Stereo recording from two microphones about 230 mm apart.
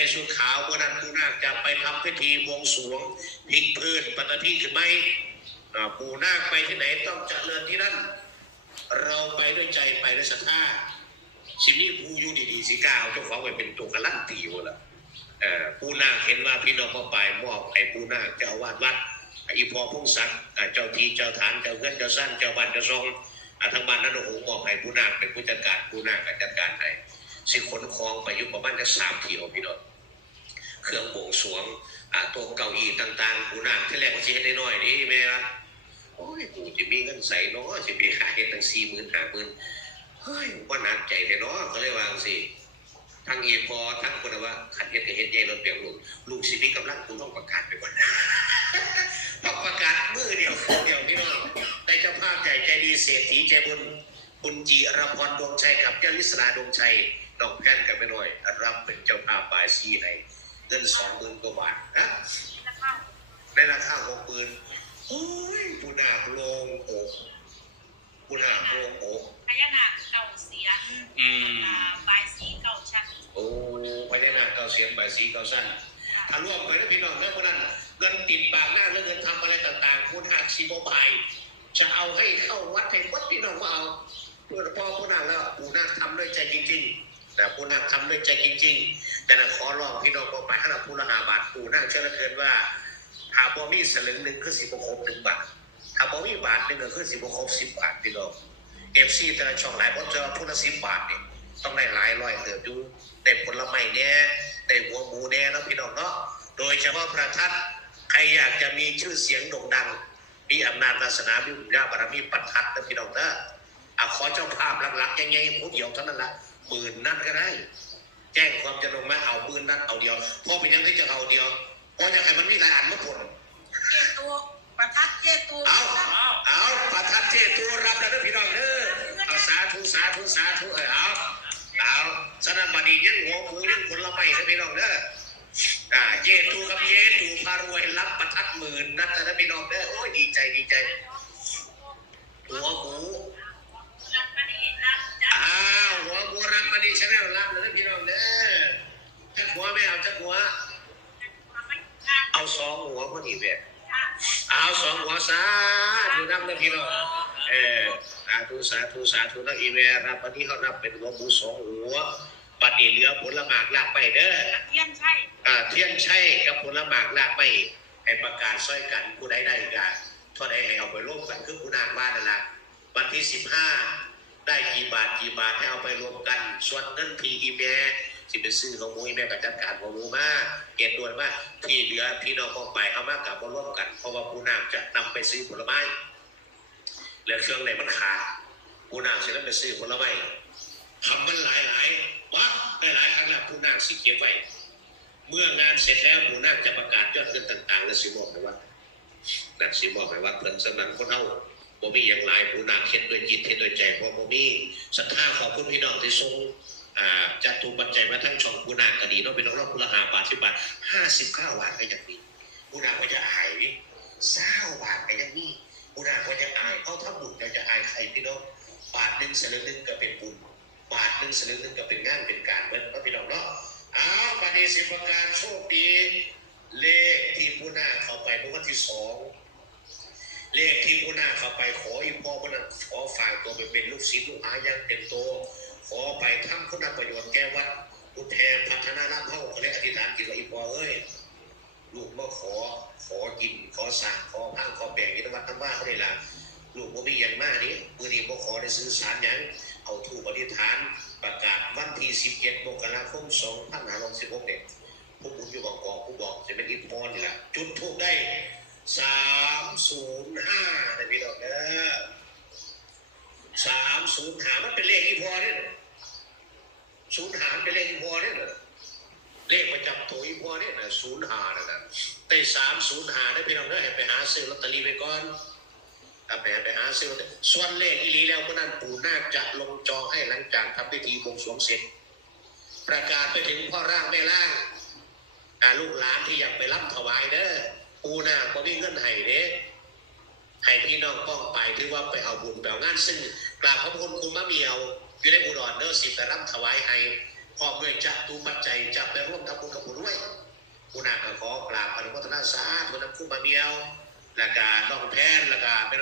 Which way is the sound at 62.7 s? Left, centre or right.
Centre.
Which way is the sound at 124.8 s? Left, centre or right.
Centre.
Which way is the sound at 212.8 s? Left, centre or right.
Centre.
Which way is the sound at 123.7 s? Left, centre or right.
Centre.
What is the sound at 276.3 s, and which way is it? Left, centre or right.
A man's voice, centre.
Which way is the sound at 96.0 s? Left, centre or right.
Centre.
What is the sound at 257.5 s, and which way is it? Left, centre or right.
Speech, centre.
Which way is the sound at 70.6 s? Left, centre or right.
Right.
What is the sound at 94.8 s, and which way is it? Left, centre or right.
A man's voice, centre.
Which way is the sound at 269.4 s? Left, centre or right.
Right.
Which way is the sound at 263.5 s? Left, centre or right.
Centre.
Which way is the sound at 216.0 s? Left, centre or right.
Centre.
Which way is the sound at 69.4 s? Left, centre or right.
Right.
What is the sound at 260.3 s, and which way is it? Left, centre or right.
A man's voice, centre.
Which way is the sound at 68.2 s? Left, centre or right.
Right.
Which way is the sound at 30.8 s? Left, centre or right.
Centre.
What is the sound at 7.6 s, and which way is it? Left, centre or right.
A man's voice, centre.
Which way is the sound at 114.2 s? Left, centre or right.
Centre.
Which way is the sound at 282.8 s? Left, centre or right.
Right.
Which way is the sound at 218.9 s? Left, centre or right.
Centre.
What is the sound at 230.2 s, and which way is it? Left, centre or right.
Speech, centre.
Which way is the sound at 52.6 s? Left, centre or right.
Centre.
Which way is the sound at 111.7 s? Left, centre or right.
Centre.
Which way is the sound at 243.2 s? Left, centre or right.
Centre.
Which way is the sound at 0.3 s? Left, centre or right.
Right.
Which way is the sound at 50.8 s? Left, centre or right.
Right.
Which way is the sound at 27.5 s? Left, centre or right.
Centre.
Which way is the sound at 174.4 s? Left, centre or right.
Centre.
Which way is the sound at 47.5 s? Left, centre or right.
Centre.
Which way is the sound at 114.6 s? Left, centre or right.
Centre.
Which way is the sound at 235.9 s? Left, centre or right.
Centre.